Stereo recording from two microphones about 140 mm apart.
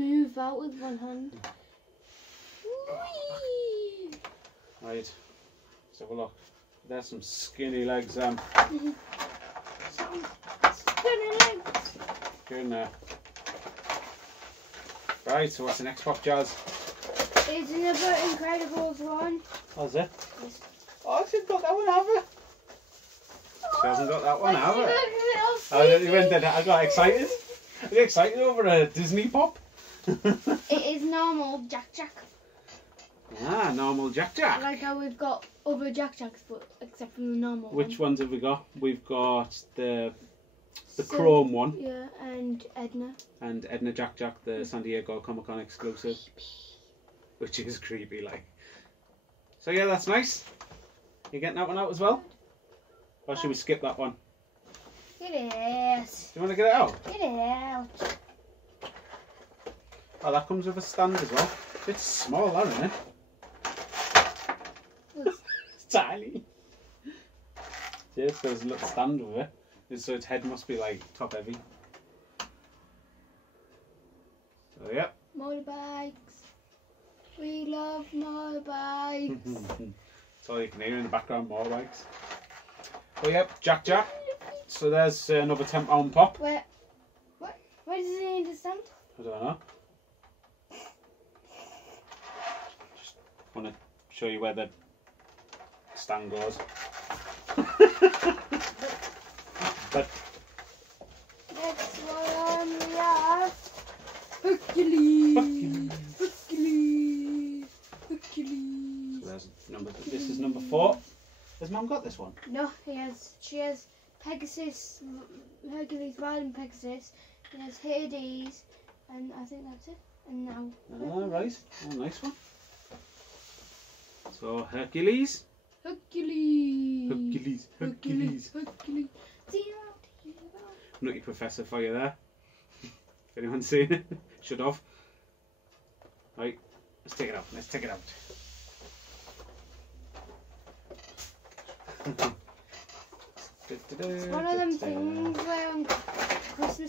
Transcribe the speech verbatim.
Move out with one hand. Whee! Right, let's have a look. That's some skinny legs, Sam. Um. Some skinny legs. Good now. Right, so what's the next pop, Jazz? It's another Incredibles one. Oh, is it? Yes. Oh, she's got that one, have you? She hasn't got that one, have you? I, went there, I got excited. I got excited over a Disney pop. It is normal Jack Jack. Ah, normal Jack Jack. I like how we've got other Jack Jacks, but except from the normal Which one. ones have we got? We've got the the so, chrome one. Yeah, and Edna. And Edna Jack Jack, the San Diego Comic Con exclusive. Creepy. Which is creepy, like. So yeah, that's nice. You getting that one out as well? Or should we skip that one? Get it out. Do you want to get it out? Get it out. Oh, that comes with a stand as well. It's small, that, isn't it? It's tiny. Yes, there's a little stand with it. So its head must be like top heavy. So yeah. Motorbikes. We love motorbikes. That's all you can hear in the background, motorbikes. Oh yep, Jack Jack. So there's uh, another ten pound pop. Where? What? Where does it need to stand? I don't know. Just want to show you where the stand goes. But next one on the left. Hercules. Hercules. Hercules. Hercules. So there's number. This is number four. Has Mum got this one? No, he has. She has Pegasus, Hercules riding Pegasus. He has Hades, and I think that's it. And now. Ah, right. Oh, nice one. So Hercules. Hercules. Hercules. Hercules. Hercules. Nutty Professor for you there. If anyone's seen it, should have. Right, let's take it out. Let's take it out. It's one of them things where on Christmas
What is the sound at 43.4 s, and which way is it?
Speech, 15° right (ahead or behind).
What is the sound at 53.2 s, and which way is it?
Speech, 10° right (ahead or behind).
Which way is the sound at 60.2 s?
15° right (ahead or behind).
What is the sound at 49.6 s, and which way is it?
Speech, 10° right (ahead or behind).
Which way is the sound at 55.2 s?
20° left (ahead or behind).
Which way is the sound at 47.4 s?
15° right (ahead or behind).